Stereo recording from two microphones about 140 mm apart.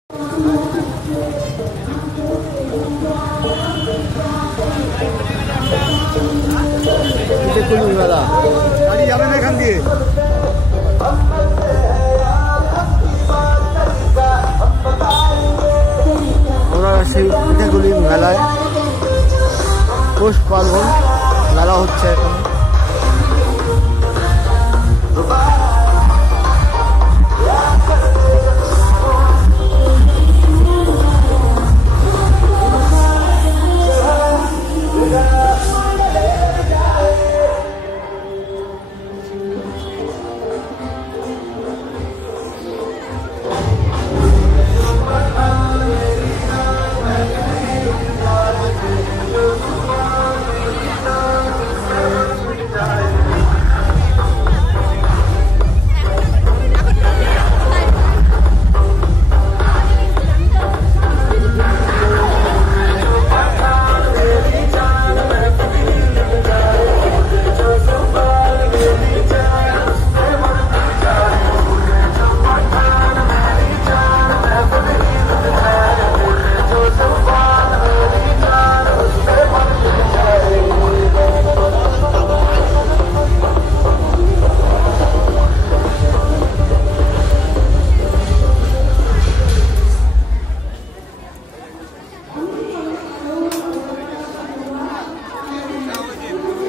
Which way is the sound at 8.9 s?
25° right (ahead or behind).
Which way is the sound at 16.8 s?
20° right (ahead or behind).